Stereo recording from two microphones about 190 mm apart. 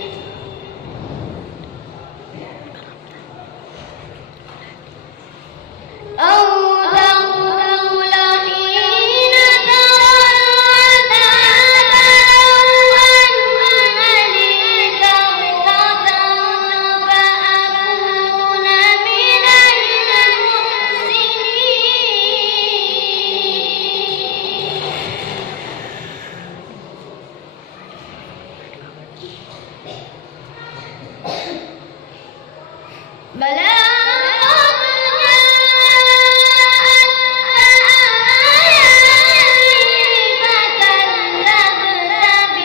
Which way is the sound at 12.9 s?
55° left (ahead or behind).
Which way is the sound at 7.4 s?
55° left (ahead or behind).